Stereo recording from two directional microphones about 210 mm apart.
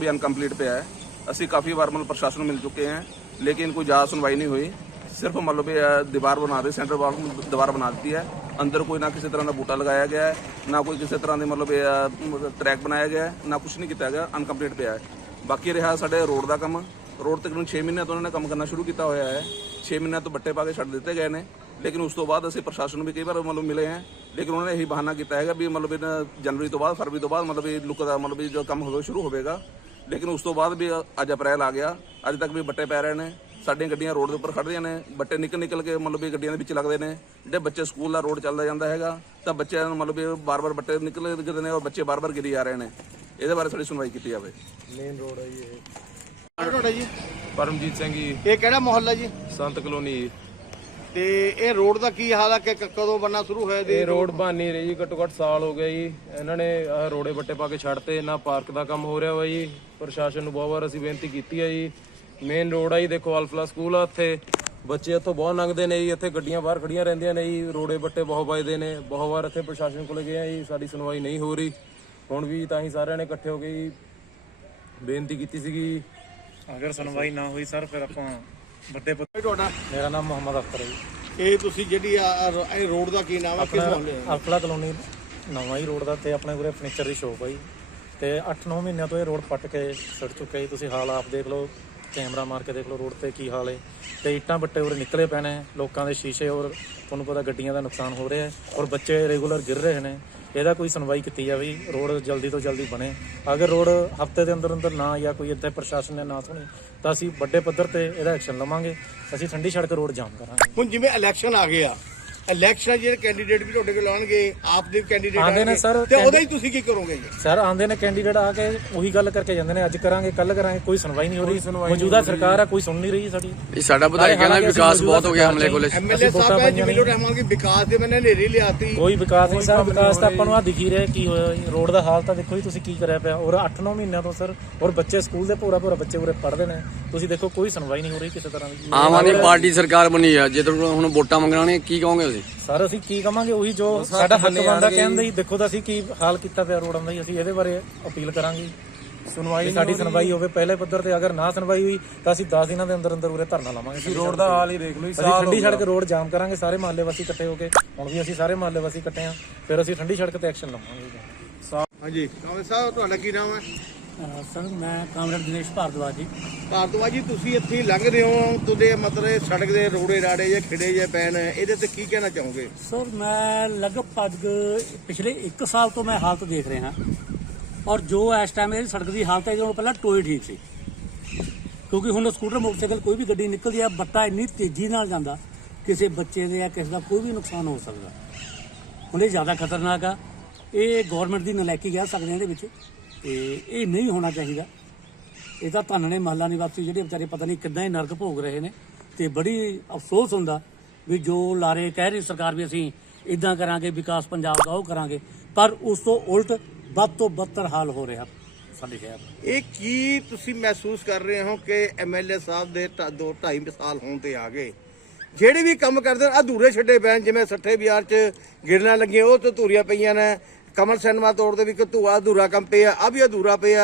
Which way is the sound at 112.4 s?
35° left (ahead or behind).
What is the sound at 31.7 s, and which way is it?
A man's voice, 20° left (ahead or behind).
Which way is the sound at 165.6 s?
Centre (ahead or behind).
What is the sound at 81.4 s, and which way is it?
Speech, 35° left (ahead or behind).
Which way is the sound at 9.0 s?
10° left (ahead or behind).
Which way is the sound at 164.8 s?
15° left (ahead or behind).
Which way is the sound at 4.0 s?
10° left (ahead or behind).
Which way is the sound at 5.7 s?
10° left (ahead or behind).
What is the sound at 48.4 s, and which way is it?
A man's voice, 35° left (ahead or behind).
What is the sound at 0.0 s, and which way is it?
A man's voice, 10° left (ahead or behind).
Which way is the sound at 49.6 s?
20° left (ahead or behind).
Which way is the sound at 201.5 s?
15° left (ahead or behind).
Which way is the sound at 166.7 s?
55° left (ahead or behind).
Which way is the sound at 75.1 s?
10° left (ahead or behind).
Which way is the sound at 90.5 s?
10° left (ahead or behind).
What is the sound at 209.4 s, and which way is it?
A man's voice, 55° left (ahead or behind).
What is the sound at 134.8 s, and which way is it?
A man's voice, 15° left (ahead or behind).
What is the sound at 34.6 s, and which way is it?
A man's voice, centre (ahead or behind).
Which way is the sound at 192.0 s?
35° left (ahead or behind).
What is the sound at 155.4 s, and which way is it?
A man's voice, 10° left (ahead or behind).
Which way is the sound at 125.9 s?
45° left (ahead or behind).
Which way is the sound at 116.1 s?
40° left (ahead or behind).